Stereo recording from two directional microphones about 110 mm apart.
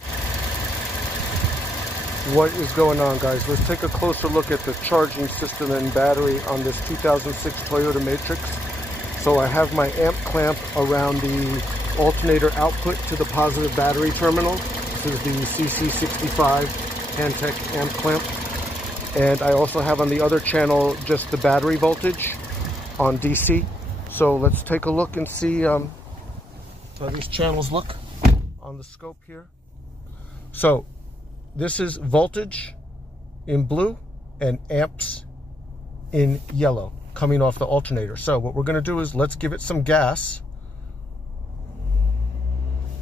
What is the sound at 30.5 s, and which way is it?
Speech, 15° left (ahead or behind).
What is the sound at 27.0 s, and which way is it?
Speech, 55° right (ahead or behind).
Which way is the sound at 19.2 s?
5° left (ahead or behind).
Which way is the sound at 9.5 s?
15° left (ahead or behind).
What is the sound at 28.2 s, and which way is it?
Door, centre (ahead or behind).